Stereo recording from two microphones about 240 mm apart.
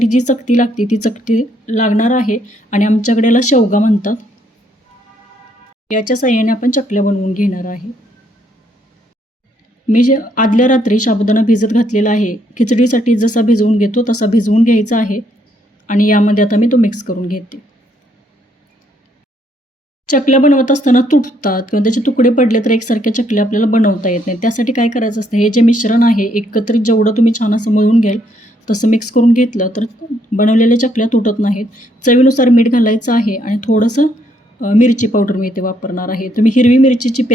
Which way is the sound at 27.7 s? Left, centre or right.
Left.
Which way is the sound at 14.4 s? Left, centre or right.
Left.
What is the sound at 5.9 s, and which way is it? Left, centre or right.
Speech, left.